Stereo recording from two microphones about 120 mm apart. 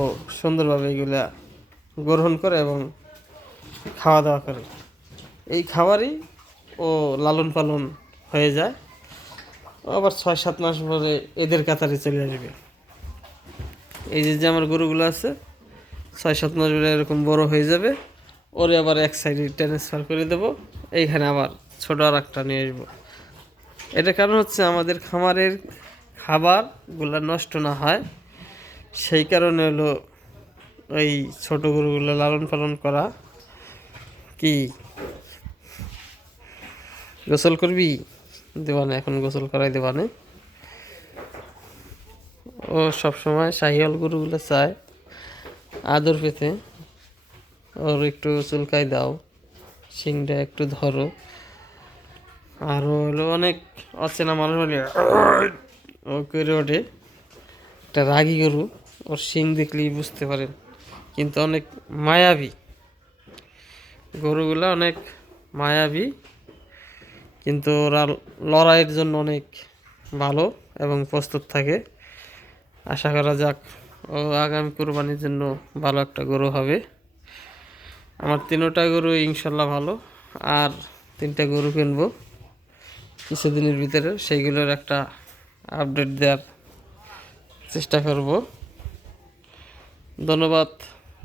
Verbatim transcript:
সুন্দরভাবে এগুলা গ্রহণ করে এবং খাওয়া দাওয়া করে। এই খাবারই ও লালন পালন হয়ে যায়, আবার ছয় সাত মাস পরে এদের কাতারে চলে আসবে। এই যে যে আমার গরুগুলো আছে ছয় সাত মাস পরে এরকম বড় হয়ে যাবে, ওরে আবার এক সাইডে ট্রান্সফার করে দেবো, এইখানে আবার ছোটো আর একটা নিয়ে আসবো। এটার কারণ হচ্ছে আমাদের খামারের খাবারগুলো নষ্ট না হয়, সেই কারণে হলো এই ছোটো গরুগুলো লালন পালন করা। কি গোসল করবি? দেবানে এখন গোসল করাই দেবানে। ও সবসময় শাহিওয়াল গরুগুলো চায় আদর পেতে, ওর একটু চুলকাই দাও, শিংটা একটু ধরো। আরও হলো অনেক অচেনা মানুষ হলে ও করে ওঠে, একটা রাগী গরু, ওর শিং দেখলেই বুঝতে পারেন, কিন্তু অনেক মায়াবী গরুগুলো, অনেক মায়াবী, কিন্তু ওরা লড়াইয়ের জন্য অনেক ভালো এবং প্রস্তুত থাকে। আশা করা যাক ও আগামী কুরবানির জন্য ভালো একটা গরু হবে। আমার তিনটা গরু ইনশাল্লাহ ভালো, আর তিনটা গরু কিনবো কিছুদিনের ভিতরে, সেইগুলোর একটা আপডেট দেওয়ার চেষ্টা করব। ধন্যবাদ।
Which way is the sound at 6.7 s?
35° left (ahead or behind).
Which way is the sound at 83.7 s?
25° left (ahead or behind).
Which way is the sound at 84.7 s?
10° left (ahead or behind).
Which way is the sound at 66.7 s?
20° left (ahead or behind).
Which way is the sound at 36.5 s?
25° left (ahead or behind).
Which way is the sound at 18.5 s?
50° left (ahead or behind).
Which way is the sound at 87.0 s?
15° left (ahead or behind).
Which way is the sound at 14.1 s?
30° left (ahead or behind).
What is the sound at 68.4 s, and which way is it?
Speech, 25° left (ahead or behind).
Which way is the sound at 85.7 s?
20° left (ahead or behind).